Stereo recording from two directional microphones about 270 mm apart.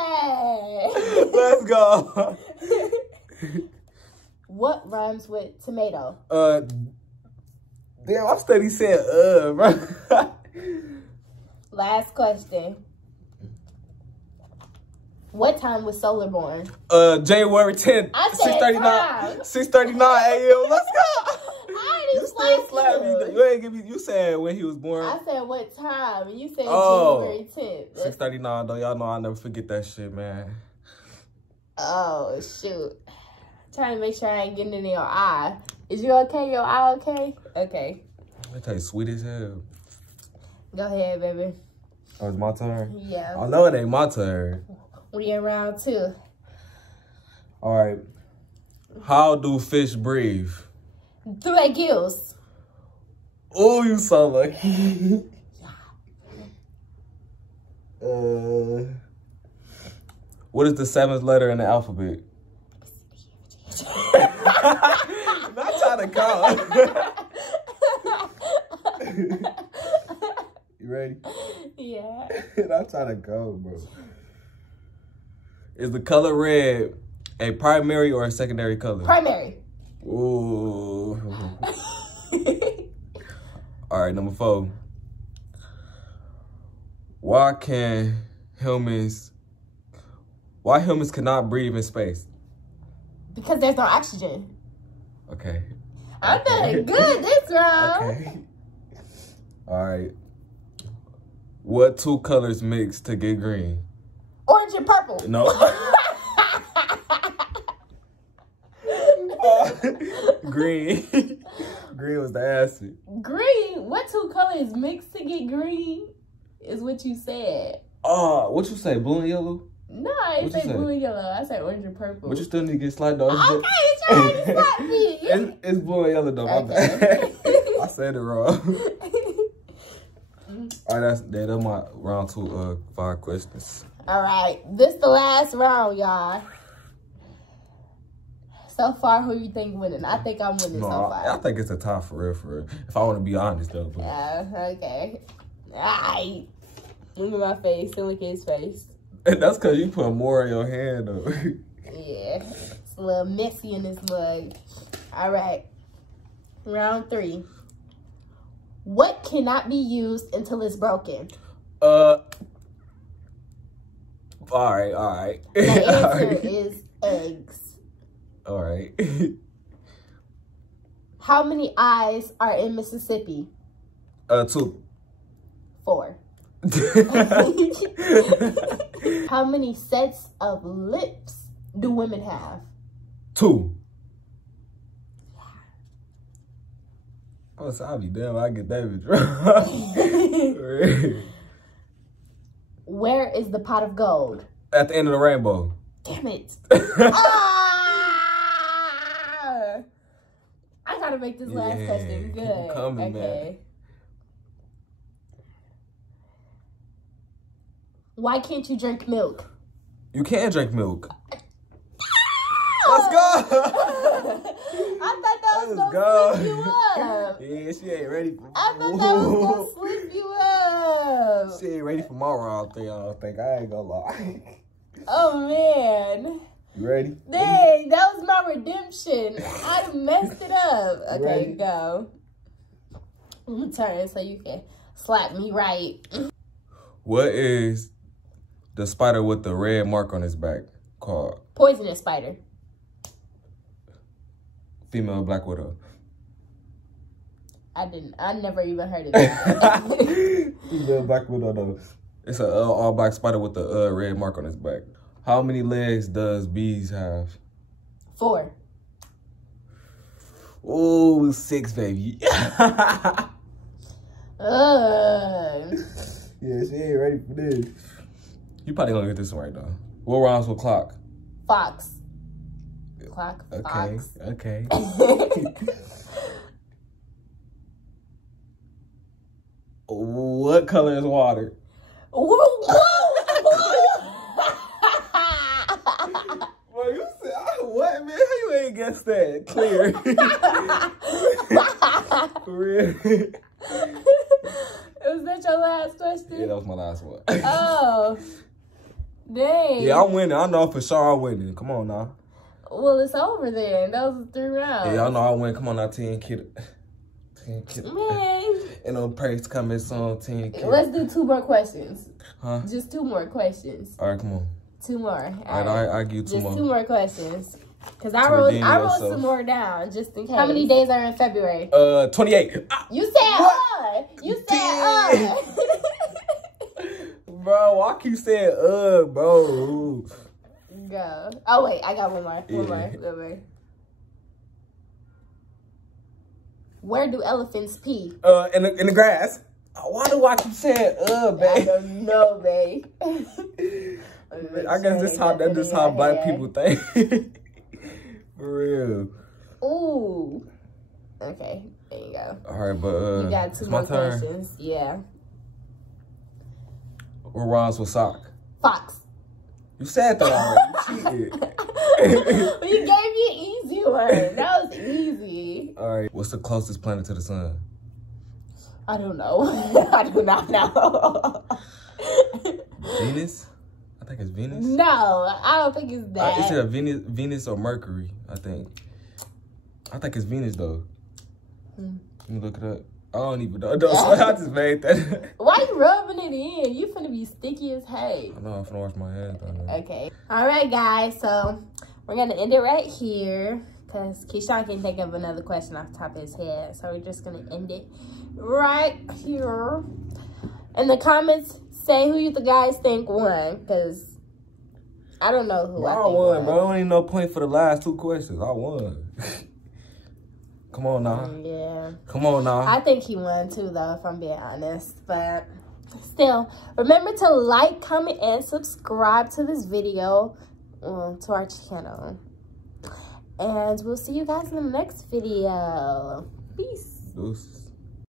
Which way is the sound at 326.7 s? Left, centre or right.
Centre.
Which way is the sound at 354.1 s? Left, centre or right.
Centre.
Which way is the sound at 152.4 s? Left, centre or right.
Centre.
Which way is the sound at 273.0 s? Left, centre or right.
Centre.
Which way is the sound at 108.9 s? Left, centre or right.
Centre.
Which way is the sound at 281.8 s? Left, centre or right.
Centre.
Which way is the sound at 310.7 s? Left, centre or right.
Centre.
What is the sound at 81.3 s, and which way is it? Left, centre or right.
Laughter, centre.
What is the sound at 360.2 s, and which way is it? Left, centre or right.
Speech, centre.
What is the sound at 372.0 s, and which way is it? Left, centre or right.
Laughter, left.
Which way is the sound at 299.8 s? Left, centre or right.
Centre.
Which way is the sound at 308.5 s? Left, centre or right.
Centre.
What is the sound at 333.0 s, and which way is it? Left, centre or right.
A woman's voice, centre.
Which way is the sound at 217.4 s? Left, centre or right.
Centre.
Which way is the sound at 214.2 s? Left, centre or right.
Centre.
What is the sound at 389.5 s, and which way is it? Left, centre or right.
A woman's voice, centre.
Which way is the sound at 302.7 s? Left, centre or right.
Centre.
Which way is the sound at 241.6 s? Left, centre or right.
Centre.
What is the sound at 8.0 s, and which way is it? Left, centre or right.
Speech, centre.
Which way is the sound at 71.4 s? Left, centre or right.
Centre.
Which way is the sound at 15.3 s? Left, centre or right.
Centre.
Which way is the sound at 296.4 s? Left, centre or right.
Centre.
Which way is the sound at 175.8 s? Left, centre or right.
Centre.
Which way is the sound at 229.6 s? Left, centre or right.
Centre.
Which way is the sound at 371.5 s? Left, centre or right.
Centre.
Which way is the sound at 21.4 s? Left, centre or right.
Centre.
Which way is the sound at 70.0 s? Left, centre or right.
Centre.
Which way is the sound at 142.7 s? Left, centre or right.
Centre.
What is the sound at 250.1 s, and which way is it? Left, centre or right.
Speech, centre.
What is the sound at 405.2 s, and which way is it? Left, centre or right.
A woman's voice, centre.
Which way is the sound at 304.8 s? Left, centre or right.
Centre.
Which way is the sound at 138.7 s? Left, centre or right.
Centre.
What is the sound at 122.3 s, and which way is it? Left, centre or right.
Speech, centre.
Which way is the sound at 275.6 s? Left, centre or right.
Centre.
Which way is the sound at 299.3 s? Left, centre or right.
Centre.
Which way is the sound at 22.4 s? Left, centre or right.
Centre.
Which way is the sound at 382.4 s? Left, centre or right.
Centre.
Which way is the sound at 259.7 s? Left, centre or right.
Centre.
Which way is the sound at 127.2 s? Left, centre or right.
Centre.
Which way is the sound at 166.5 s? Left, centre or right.
Centre.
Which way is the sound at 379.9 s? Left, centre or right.
Centre.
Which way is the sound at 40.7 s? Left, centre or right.
Centre.